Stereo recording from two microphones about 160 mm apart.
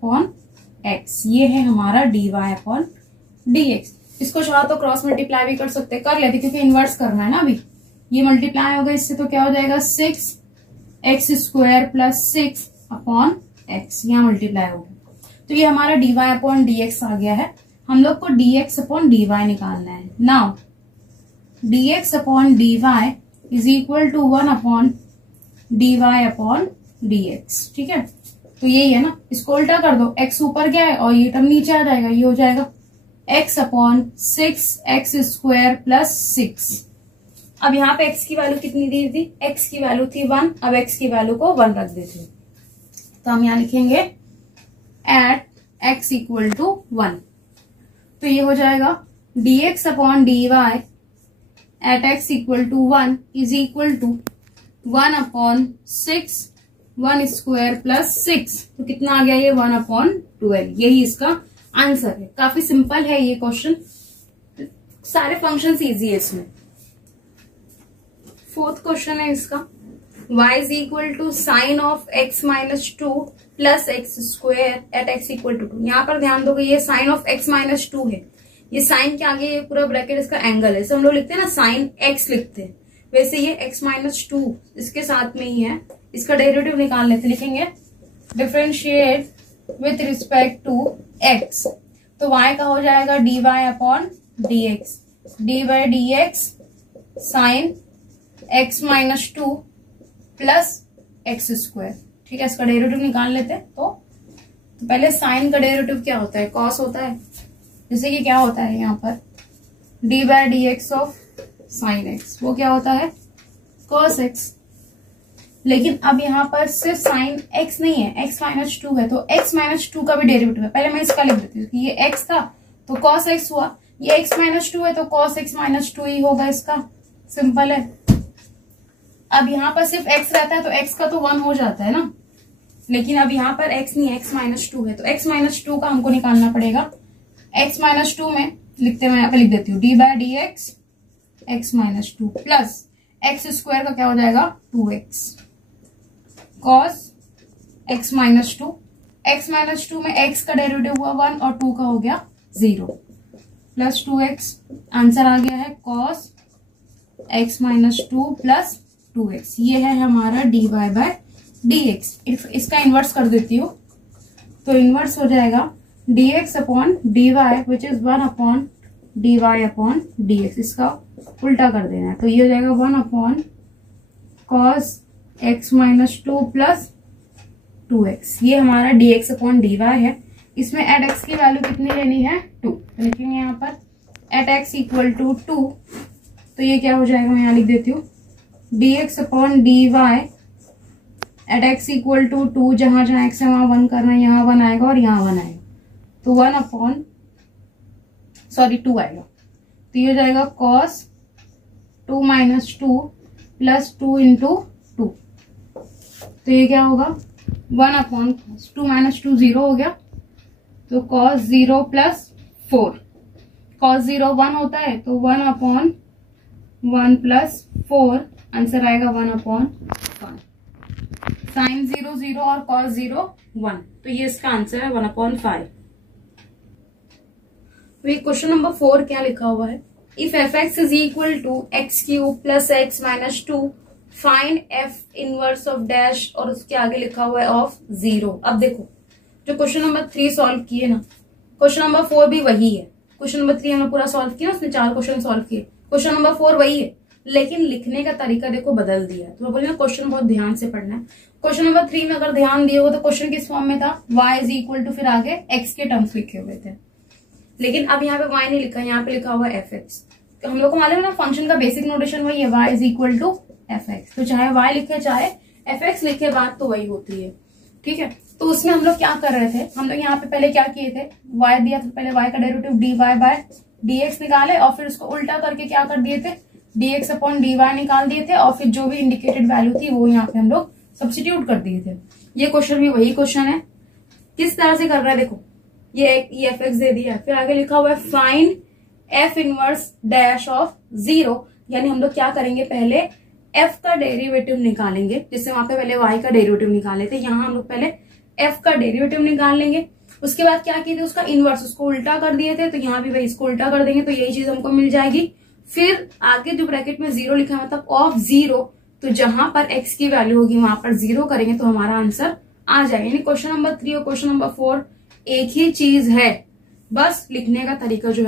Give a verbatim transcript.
Upon x, ये है हमारा D Y upon D x. इसको चाहो तो क्रॉस मल्टीप्लाई भी कर सकते, कर लेते क्योंकि इन्वर्स करना है ना अभी। ये मल्टीप्लाई होगा इससे तो क्या हो जाएगा six x square plus six upon x, यहाँ मल्टीप्लाई होगा तो ये हमारा D Y upon D x आ गया है। हम लोग को D x upon D Y निकालना है। Now D x upon D Y is equal to one upon D Y upon D x, ठीक है। तो यही है ना, इसको उल्टा कर दो, एक्स ऊपर गया है और ये टर्म नीचे आ जाएगा, ये हो जाएगा x upon six x square plus six. अब यहाँ पे एक्स की वैल्यू कितनी दी थी, एक्स की वैल्यू थी वन, अब एक्स की वैल्यू को वन रख देते हैं तो हम यहाँ लिखेंगे eight x equal to one. तो ये हो जाएगा D x upon D Y eight x equal to one is equal to one upon six one square plus six. तो कितना आ गया ये वन अपॉन ट्वेल्व, यही इसका आंसर है। काफी सिंपल है ये क्वेश्चन, सारे फंक्शंस इजी है इसमें। फोर्थ क्वेश्चन है इसका, y is equal to sign of x minus two plus x square eight x equal to to. यहाँ पर ध्यान दोगे ये sign of x minus two है, ये साइन के आगे ये पूरा ब्रैकेट इसका एंगल है, हम लोग लिखते हैं ना साइन x लिखते हैं, वैसे ये x माइनस टू इसके साथ में ही है। इसका डेरिवेटिव निकाल लेते, लिखेंगे differentiate with respect to x, तो y का हो जाएगा D Y upon D x, D Y D x sign x minus two plus x square, ठीक है। इसका डेरिवेटिव निकाल लेते हैं तो, तो पहले साइन का डेरिवेटिव क्या होता है, कॉस होता है। जैसे कि क्या होता है यहाँ पर D bye D x of sine x, वो क्या होता है कॉस एक्स। लेकिन अब यहाँ पर सिर्फ साइन एक्स नहीं है, एक्स माइनस टू है, तो एक्स माइनस टू का भी डेरिवेटिव है। पहले मैं इसका लिख देती हूँ कि ये एक्स था तो कॉस एक्स हुआ, ये एक्स माइनस टू है तो कॉस एक्स माइनस टू ही होगा, इसका सिंपल है। अब यहाँ पर सिर्फ x रहता है तो x का तो वन हो जाता है ना, लेकिन अब यहाँ पर x नहीं है, x माइनस टू है, तो x माइनस टू का हमको निकालना पड़ेगा। x माइनस टू में लिखते मैं यहाँ पे लिख देती हूँ D bye D x x minus two plus x square का क्या हो जाएगा to x cos x minus two. X minus two में x का डेरिवेटिव हुआ वन और टू का हो गया zero plus two x, answer आ गया है cos x minus two plus two x. ये है हमारा D Y bye D x. इसका इन्वर्स कर देती हूँ तो इन्वर्स हो जाएगा D x upon D Y which is one upon D Y upon D x. इसका उल्टा कर देना है तो ये हो जाएगा one upon cos x minus two plus two x, ये हमारा D x upon D Y है। इसमें एट एक्स की वैल्यू कितनी लेनी है, टू। तो लिखेंगे यहाँ पर eight x equal to to, तो ये क्या हो जाएगा, मैं यहाँ लिख देती हूँ D x upon D Y eight x equal to to, जहां जहां एक्स है वहां वन करना है, यहाँ वन आएगा और यहाँ वन आएगा, तो वन अपॉन सॉरी टू आएगा, तो ये हो जाएगा cos two minus two plus two into two, तो ये क्या होगा one upon two minus two zero हो गया, तो cos zero plus four, cos zero one होता है तो one upon one plus four, answer आएगा one upon one. Sine zero zero और कॉस जीरो वन, तो ये इसका आंसर है one upon five. Question number four क्या लिखा हुआ है, if F x is equal to x cube plus x minus two find F inverse of dash, और उसके आगे लिखा हुआ है ऑफ जीरो। अब देखो जो क्वेश्चन नंबर थ्री सॉल्व किए ना, क्वेश्चन नंबर फोर भी वही है। क्वेश्चन नंबर थ्री हमने पूरा सॉल्व किया, उसने चार क्वेश्चन सॉल्व किए, क्वेश्चन नंबर फोर वही है, लेकिन लिखने का तरीका देखो बदल दिया है। तो मैं बोली ना क्वेश्चन बहुत ध्यान से पढ़ना है। क्वेश्चन नंबर थ्री में अगर ध्यान दिए हो तो क्वेश्चन किस फॉर्म में था, y इज इक्वल टू फिर आगे x के टर्म्स लिखे हुए थे, लेकिन अब यहाँ पे y नहीं लिखा, यहाँ पे लिखा हुआ है fx। तो हम लोग को मालूम है ना फंक्शन का बेसिक नोटेशन वही है, y is equal to fx, तो चाहे y लिखे चाहे fx लिखे बात तो वही होती है, ठीक है। तो उसमें हम लोग क्या कर रहे थे, हम लोग यहाँ पे पहले क्या किए थे, y दिया तो पहले y का डेरिवेटिव dy बाय dx निकाले और फिर उसको उल्टा करके क्या कर दिए थे, dx अपॉन dy निकाल दिए थे, और फिर जो भी इंडिकेटेड वैल्यू थी वो यहाँ पे हम लोग सब्स्टिट्यूट कर दिए थे। ये क्वेश्चन भी वही क्वेश्चन है, किस तरह से कर रहा है देखो, ये ये एफ एक्स दे दिया, फिर आगे लिखा हुआ है find F inverse dash of zero, यानी हम लोग क्या करेंगे, पहले एफ का डेरिवेटिव निकालेंगे, जिससे वहां पे पहले y का डेरिवेटिव निकाले थे, यहाँ हम लोग पहले एफ का डेरिवेटिव निकाल लेंगे। उसके बाद क्या किए थे, उसका इनवर्स उसको उल्टा कर दिए थे, तो यहाँ भी वही इसको उल्टा कर देंगे, तो यही चीज हमको मिल जाएगी। फिर आगे जो ब्रैकेट में जीरो लिखा है मतलब ऑफ जीरो, तो जहां पर x की वैल्यू होगी वहां पर जीरो करेंगे तो हमारा आंसर आ जाएगा। यानी क्वेश्चन नंबर थ्री और क्वेश्चन नंबर फोर एक ही चीज है, बस लिखने का तरीका जो है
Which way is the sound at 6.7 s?
35° left (ahead or behind).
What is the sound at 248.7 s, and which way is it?
A woman's voice, 70° left (ahead or behind).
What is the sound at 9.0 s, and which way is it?
A woman's voice, 35° left (ahead or behind).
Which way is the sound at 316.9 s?
60° left (ahead or behind).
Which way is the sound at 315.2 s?
65° left (ahead or behind).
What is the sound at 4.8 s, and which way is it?
A woman's voice, 45° left (ahead or behind).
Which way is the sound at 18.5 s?
35° left (ahead or behind).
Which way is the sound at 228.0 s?
75° left (ahead or behind).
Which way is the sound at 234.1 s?
65° left (ahead or behind).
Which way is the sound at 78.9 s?
70° left (ahead or behind).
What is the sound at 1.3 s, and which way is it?
A woman's voice, 30° left (ahead or behind).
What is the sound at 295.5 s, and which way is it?
A woman's voice, 60° left (ahead or behind).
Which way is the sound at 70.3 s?
80° left.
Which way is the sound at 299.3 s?
60° left (ahead or behind).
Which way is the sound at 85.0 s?
70° left (ahead or behind).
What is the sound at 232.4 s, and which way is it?
A woman's voice, 55° left (ahead or behind).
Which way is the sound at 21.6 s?
25° left (ahead or behind).